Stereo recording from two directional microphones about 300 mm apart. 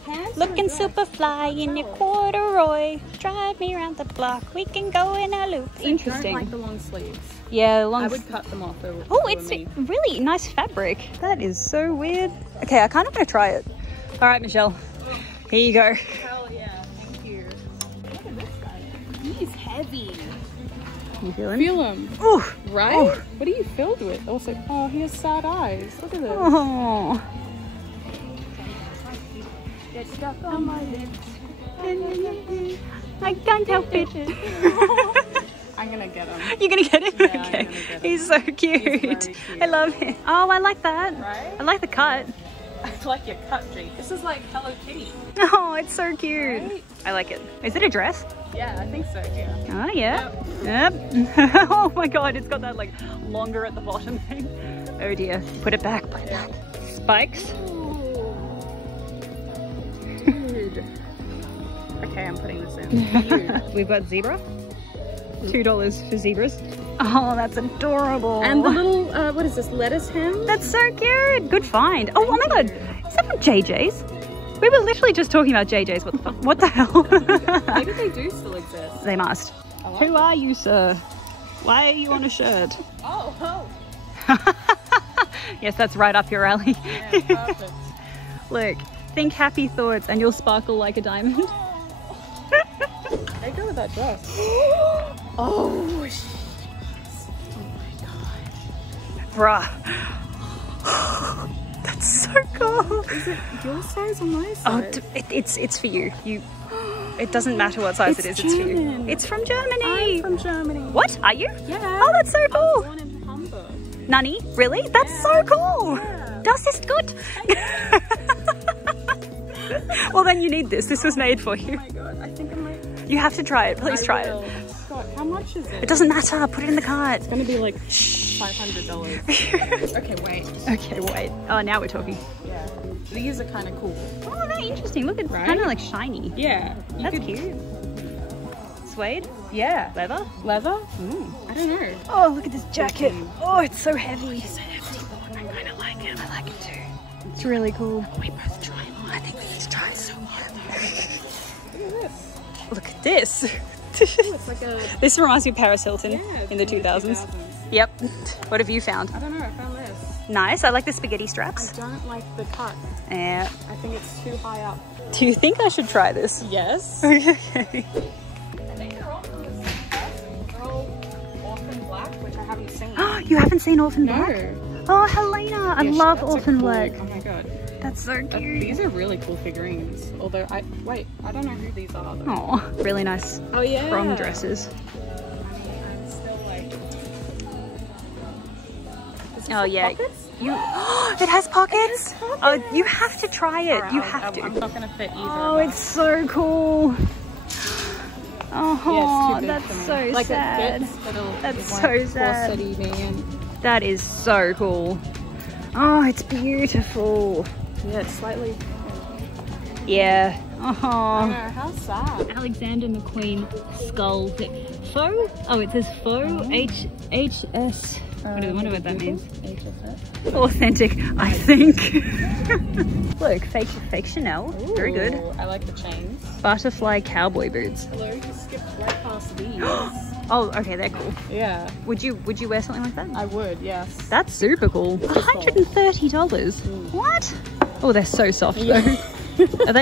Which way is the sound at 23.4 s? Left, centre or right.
Left.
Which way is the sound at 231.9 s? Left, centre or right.
Centre.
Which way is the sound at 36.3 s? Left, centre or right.
Centre.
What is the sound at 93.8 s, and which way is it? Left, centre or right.
Speech, right.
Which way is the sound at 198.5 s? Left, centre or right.
Centre.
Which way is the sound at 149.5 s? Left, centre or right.
Centre.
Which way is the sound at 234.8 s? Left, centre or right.
Centre.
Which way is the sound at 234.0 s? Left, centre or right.
Centre.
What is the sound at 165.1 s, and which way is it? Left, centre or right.
Speech, centre.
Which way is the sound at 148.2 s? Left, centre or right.
Left.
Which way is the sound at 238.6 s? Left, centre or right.
Centre.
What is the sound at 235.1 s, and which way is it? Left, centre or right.
Speech, centre.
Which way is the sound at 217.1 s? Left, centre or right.
Centre.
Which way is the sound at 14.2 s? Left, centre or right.
Centre.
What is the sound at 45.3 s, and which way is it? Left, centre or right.
Speech, centre.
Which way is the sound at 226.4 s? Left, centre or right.
Centre.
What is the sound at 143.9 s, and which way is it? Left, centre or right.
Speech, centre.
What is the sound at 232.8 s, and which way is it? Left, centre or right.
Speech, centre.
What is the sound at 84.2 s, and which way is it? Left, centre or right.
Speech, centre.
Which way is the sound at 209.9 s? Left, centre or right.
Centre.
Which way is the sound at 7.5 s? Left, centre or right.
Centre.